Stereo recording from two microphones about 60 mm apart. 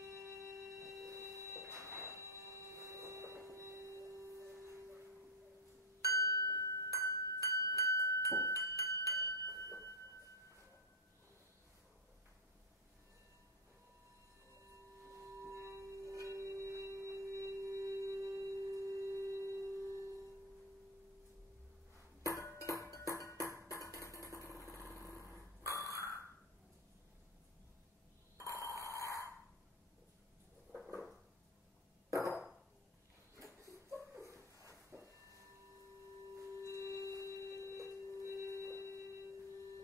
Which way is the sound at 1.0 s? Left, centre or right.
Right.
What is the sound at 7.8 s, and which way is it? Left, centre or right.
Music, left.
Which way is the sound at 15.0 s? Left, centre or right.
Right.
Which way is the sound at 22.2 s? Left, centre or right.
Left.